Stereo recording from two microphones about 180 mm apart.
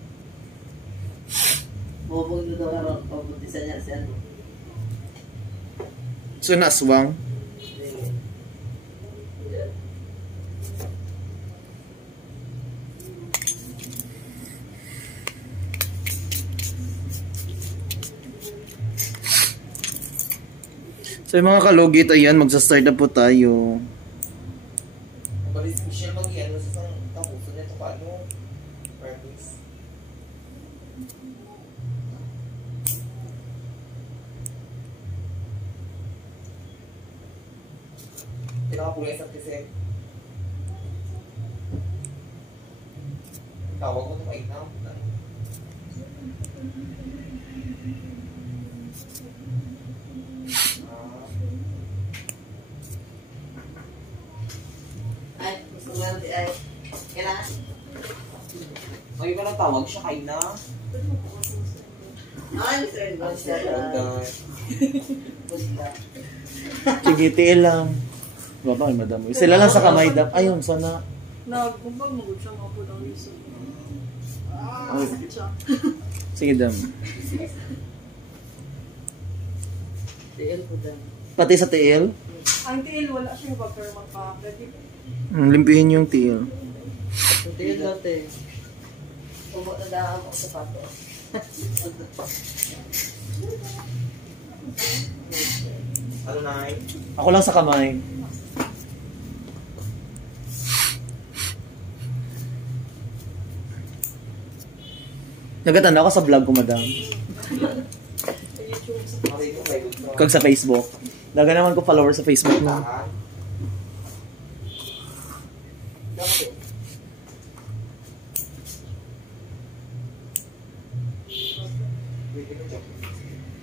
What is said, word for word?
Bubog na daw karon pabutisan niya si ano. So naswang. So yung mga kalugit, ayan, magsa-start na po tayo. Mabalis ko siya mag-iano sa kapuso nito paano? Practice. Pinakapulay sa kasi. Tawag ko ito pa ikaw. Ay, ba natawag siya kay na? Ay, sir, ba siya na? Chigiti lang. Baba, madam. Sila lang sa kamay dam. Ayun, sana. Nagkumpag mo siya mga po lang iso. Ah, sige, dam. T L po, dam. Pati sa T L? Ang T L, wala siya yung pero magpa-pwede. Limpihin yung T L. Yung T L natin. Umot na daan ako sa pato. Ano na? Ako lang sa kamay. Nagatanda ako sa vlog ko, madam. Kag sa Facebook. Daga naman ko follower sa Facebook mo.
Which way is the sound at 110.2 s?
55° right (ahead or behind).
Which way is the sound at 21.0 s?
55° right (ahead or behind).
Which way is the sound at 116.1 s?
35° right (ahead or behind).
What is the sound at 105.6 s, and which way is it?
A man's voice, 50° right (ahead or behind).